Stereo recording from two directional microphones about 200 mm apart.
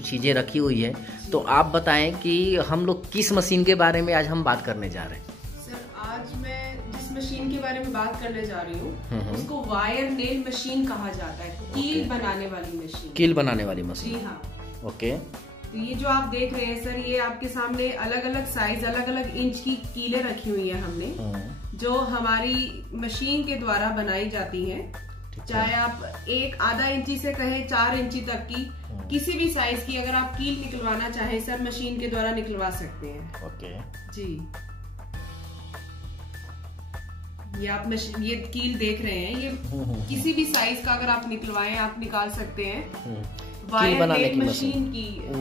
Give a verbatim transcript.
चीज़ें रखी हुई है। तो आप बताएं कि हम लोग किस मशीन के बारे में आज हम बात करने जा रहे हैं। सर आज मैं जिस मशीन के बारे में बात करने जा रही हूँ उसको वायर नेल मशीन कहा जाता है। कील बनाने वाली मशीन। कील बनाने वाली मशीन, जी हाँ। ओके, तो ये जो आप देख रहे हैं सर, ये आपके सामने अलग अलग साइज, अलग अलग इंच की कीलें रखी हुई है हमने, जो हमारी मशीन के द्वारा बनाई जाती हैं। चाहे आप एक आधा इंची से कहें चार इंची तक की किसी भी साइज की अगर आप कील निकलवाना चाहें सर, मशीन के द्वारा निकलवा सकते हैं। ओके जी, ये आप मशीन ये कील देख रहे हैं, ये किसी भी साइज का अगर आप निकलवाएं आप निकाल सकते हैं। कील बनाने की मशीन की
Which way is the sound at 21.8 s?
15° left (ahead or behind).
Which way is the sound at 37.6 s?
45° left (ahead or behind).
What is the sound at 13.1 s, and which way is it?
A man's voice, 5° left (ahead or behind).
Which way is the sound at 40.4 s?
25° left (ahead or behind).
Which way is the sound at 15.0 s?
Centre (ahead or behind).